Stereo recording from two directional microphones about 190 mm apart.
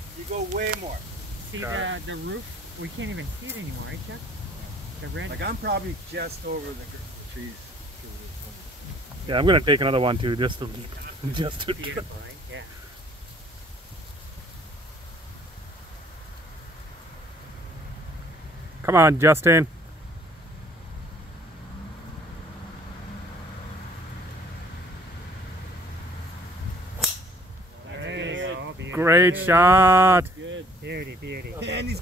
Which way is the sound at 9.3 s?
25° right (ahead or behind).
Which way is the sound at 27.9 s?
70° right (ahead or behind).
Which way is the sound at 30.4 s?
70° right (ahead or behind).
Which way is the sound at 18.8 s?
15° right (ahead or behind).